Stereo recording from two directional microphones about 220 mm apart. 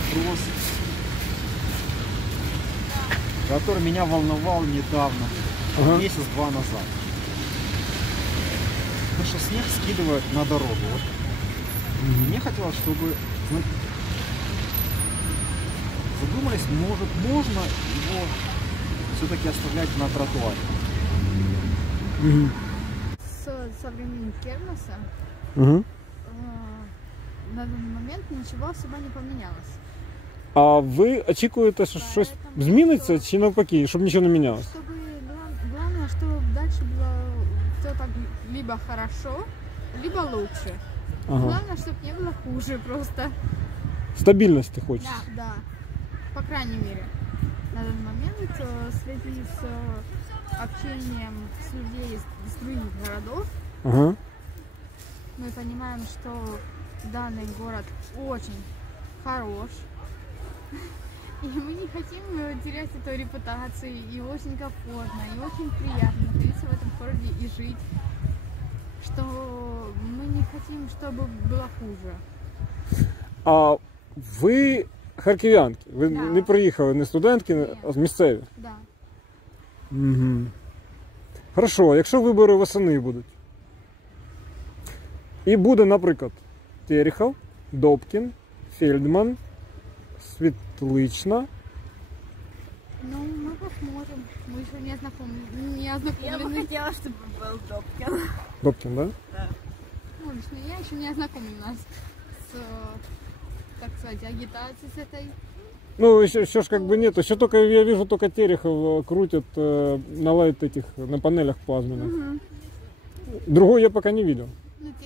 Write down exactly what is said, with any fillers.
вопрос, который меня волновал недавно, ага. месяц-два назад. Потому что снег скидывает на дорогу. Вот. Mm-hmm. Мне хотелось, чтобы знаете, задумались, может, можно его все-таки оставлять на тротуаре. Mm-hmm. С, со времени Кернеса mm-hmm. э, на данный момент ничего особо не поменялось. А ви очікуєте, що Поэтому щось зміниться, що... чи навпаки, щоб нічого не мінялось? Чтобы, главное, чтобы дальше было все так либо хорошо, либо лучше. Ага. Главное, чтобы не было хуже просто. Стабильность ты хочешь? Да, да. По крайней мере. На данный момент в связи с общением с людьми из других городов, ага. мы понимаем, что данный город очень хорош. И мы не хотим терять эту репутацию, и очень комфортно, и очень приятно находиться в этом городе и жить, что мы не хотим, чтобы было хуже. А ви харків'янки? Ви да. не приїхали, не студентки, а місцеві? Так. Да. Угу. Хорошо, якщо вибори восени будуть, і буде, наприклад, Терехов, Добкін, Фельдман, Светлична. Ну, мы посмотрим. Мы еще не ознакомлены. Не ознакомлены. Я бы хотела, чтобы был Добкин. Добкин, да? Да. Ну, лично я еще не ознакомлена с, так сказать, агитацией с этой. Ну, еще, еще ж как бы нет. Еще только, я вижу, только Терехов крутят э, на лайт этих, на панелях плазменных. Угу. Другой я пока не видел.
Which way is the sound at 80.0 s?
15° left (ahead or behind).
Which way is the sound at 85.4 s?
15° left (ahead or behind).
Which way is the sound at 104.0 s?
15° left (ahead or behind).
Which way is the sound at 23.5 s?
10° left (ahead or behind).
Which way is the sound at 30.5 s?
25° left (ahead or behind).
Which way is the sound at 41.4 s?
15° left (ahead or behind).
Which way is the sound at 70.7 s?
10° left (ahead or behind).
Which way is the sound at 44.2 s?
25° left (ahead or behind).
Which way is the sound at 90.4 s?
15° left (ahead or behind).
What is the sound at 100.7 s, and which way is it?
Speech, 15° left (ahead or behind).